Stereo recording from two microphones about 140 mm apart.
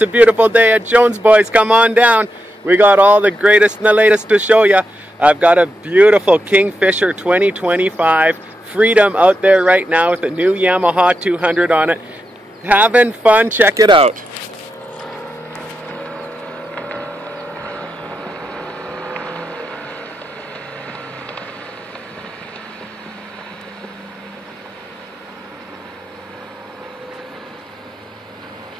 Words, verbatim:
It's a beautiful day at Jones Boys. Come on down. We got all the greatest and the latest to show you. I've got a beautiful Kingfisher twenty twenty-five Freedom out there right now with a new Yamaha two hundred on it. Having fun. Check it out.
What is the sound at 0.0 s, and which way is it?
A man's voice, 10° right (ahead or behind).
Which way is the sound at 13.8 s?
40° right (ahead or behind).